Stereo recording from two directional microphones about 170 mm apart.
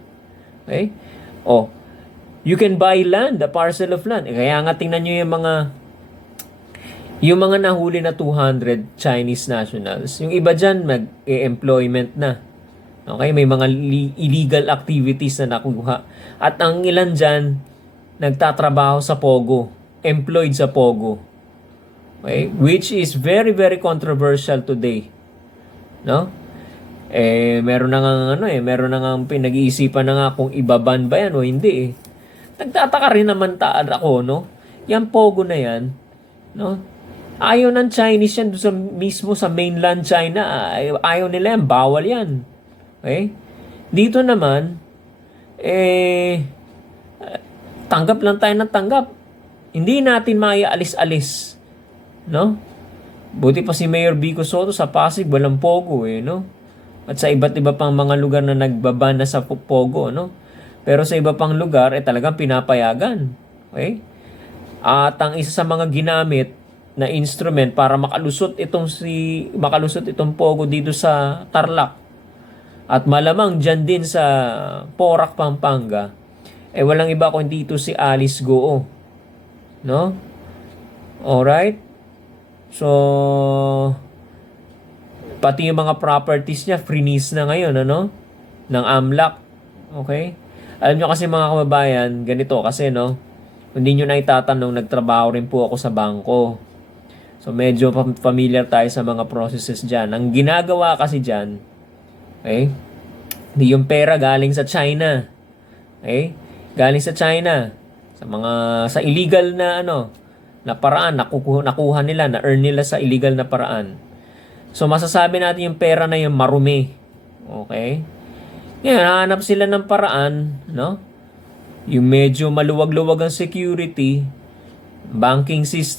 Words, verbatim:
Okay? O, you can buy land, a parcel of land. Kaya nga tingnan nyo yung mga yung mga nahuli na two hundred Chinese nationals. Yung iba dyan, mag-employment na. Okay? May mga illegal activities na nakuha. At ang ilan dyan, nagtatrabaho sa Pogo. Employed sa Pogo. Okay? Which is very, very controversial today. No? Eh, meron na nga, ano eh, meron na nga pinag-iisipan na nga kung ibaban ba yan o hindi eh. Nagtataka rin naman taan ako, no? Yan Pogo na yan, no? Ayaw ng Chinese yan sa, mismo sa mainland China. Ayaw, ayaw nila yan, bawal yan. Okay? Dito naman, eh, tanggap lang tayo ng tanggap. Hindi natin maialis-alis, no? Buti pa si Mayor Vico Soto sa Pasig, walang Pogo eh, no? At sa iba't iba pang mga lugar na nagbaban na sa Pogo, no? Pero sa iba pang lugar, eh talagang pinapayagan. Okay? At ang isa sa mga ginamit na instrument para makalusot itong si makalusot itong Pogo dito sa Tarlac at malamang dyan din sa Porac, Pampanga, eh walang iba kundi dito si Alice Goo. No? Alright? So, pati yung mga properties niya, freeze na ngayon, ano? Ng AMLAC. Okay? Alam nyo kasi mga kababayan, ganito kasi, no? Hindi nyo na itatanong, nagtrabaho rin po ako sa bangko. So, medyo familiar tayo sa mga processes dyan. Ang ginagawa kasi dyan, okay? Hindi yung pera galing sa China. Okay? Galing sa China. Sa mga, sa illegal na, ano, na paraan, nakukuha, nakuha nila, na-earn nila sa illegal na paraan. So, masasabi natin yung pera na yung marumi. Okay? Ngayon, hahanap sila ng paraan, no? Yung medyo maluwag-luwag ang security, banking system,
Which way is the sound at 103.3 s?
Centre (ahead or behind).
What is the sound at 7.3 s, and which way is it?
Speech, 10° right (ahead or behind).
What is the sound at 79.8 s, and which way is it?
A man's voice, 5° right (ahead or behind).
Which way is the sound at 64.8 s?
5° right (ahead or behind).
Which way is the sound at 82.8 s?
Centre (ahead or behind).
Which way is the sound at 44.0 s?
5° right (ahead or behind).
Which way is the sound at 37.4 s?
5° right (ahead or behind).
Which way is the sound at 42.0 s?
5° right (ahead or behind).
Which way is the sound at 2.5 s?
5° right (ahead or behind).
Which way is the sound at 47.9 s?
Centre (ahead or behind).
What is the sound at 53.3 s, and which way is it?
A man's voice, centre (ahead or behind).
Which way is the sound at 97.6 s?
Centre (ahead or behind).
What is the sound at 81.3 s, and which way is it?
A man's voice, 5° right (ahead or behind).